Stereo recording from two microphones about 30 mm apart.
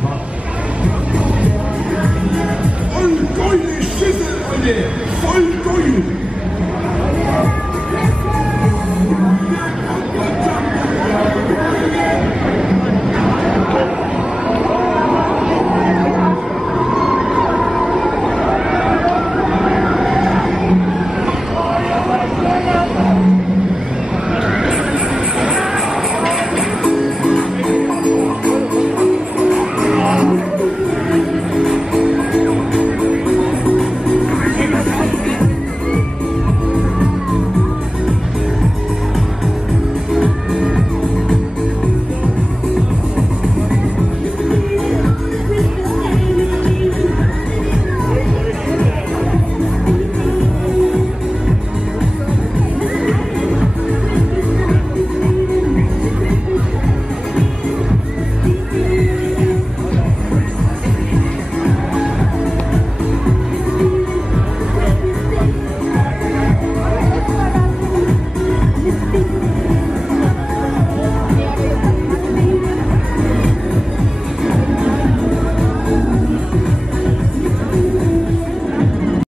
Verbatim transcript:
Voll geile Schüssel, Leute! Voll geil!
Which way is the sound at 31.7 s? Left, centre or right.
Right.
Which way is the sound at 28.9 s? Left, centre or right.
Right.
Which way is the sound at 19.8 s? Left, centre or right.
Centre.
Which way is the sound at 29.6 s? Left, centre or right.
Right.